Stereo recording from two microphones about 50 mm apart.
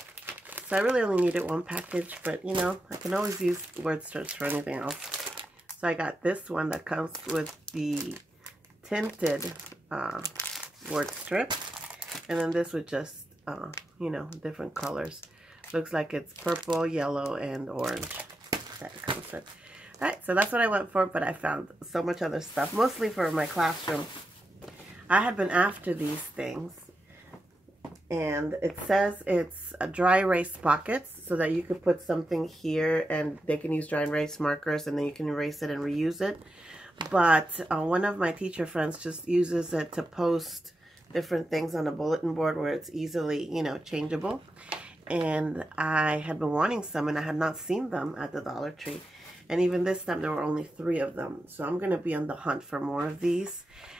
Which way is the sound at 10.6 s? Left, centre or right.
Centre.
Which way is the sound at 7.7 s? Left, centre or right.
Left.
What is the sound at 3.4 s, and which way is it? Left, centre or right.
Speech, centre.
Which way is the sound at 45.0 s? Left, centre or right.
Right.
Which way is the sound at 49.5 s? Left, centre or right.
Centre.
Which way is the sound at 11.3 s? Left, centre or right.
Centre.